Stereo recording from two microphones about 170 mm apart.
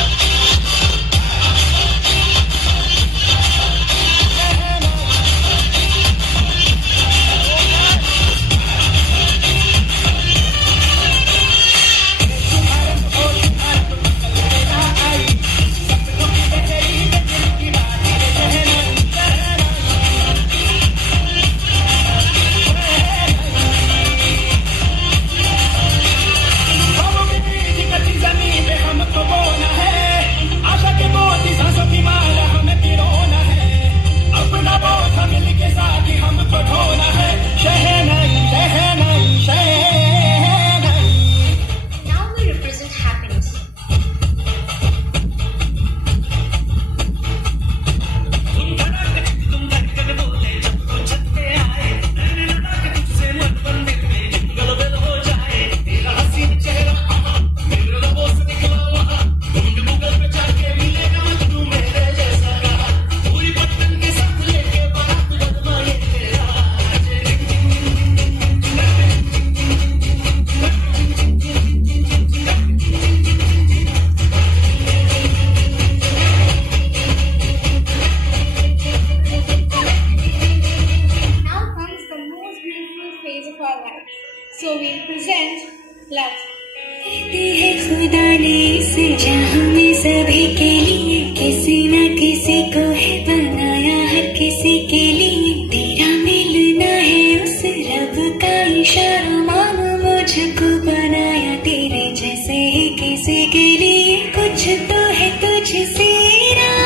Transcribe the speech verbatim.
So we present love. कहते हैं खुदा ने इस जहां में सभी के लिए किसी न किसी को है बनाया, हर किसी के लिए तेरा मिलना है उस रब का इशारा, मानो मुझको बनाया तेरे जैसे ही किसी के लिए कुछ तो है तुझसे।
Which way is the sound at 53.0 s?
60° right (ahead or behind).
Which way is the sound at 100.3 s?
55° right (ahead or behind).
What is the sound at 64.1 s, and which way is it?
Music, 60° right (ahead or behind).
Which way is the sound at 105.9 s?
60° right (ahead or behind).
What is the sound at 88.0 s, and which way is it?
Music, 60° right (ahead or behind).